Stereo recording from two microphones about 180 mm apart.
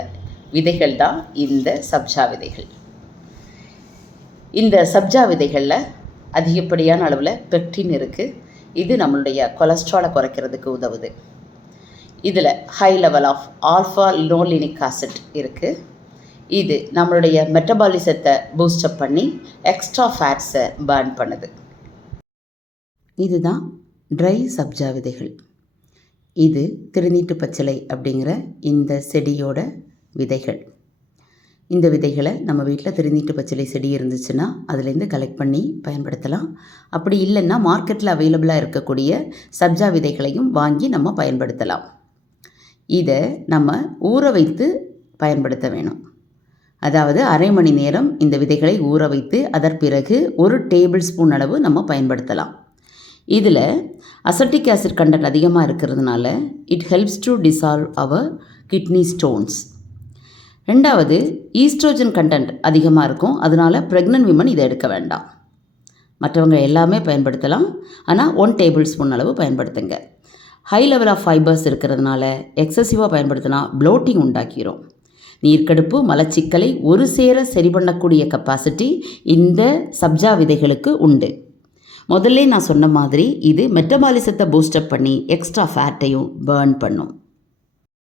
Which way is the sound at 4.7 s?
10° right (ahead or behind).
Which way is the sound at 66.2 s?
25° left (ahead or behind).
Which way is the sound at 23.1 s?
15° left (ahead or behind).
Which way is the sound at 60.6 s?
30° left (ahead or behind).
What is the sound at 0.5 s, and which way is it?
A woman's voice, 10° right (ahead or behind).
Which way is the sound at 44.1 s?
15° left (ahead or behind).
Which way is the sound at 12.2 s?
10° right (ahead or behind).